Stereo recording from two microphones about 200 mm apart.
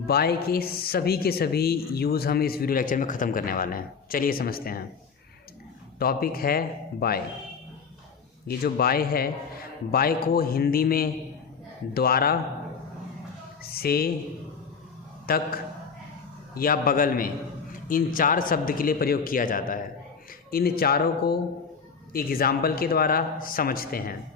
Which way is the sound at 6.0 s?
50° left (ahead or behind).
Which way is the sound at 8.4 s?
50° left (ahead or behind).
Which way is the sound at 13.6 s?
50° left (ahead or behind).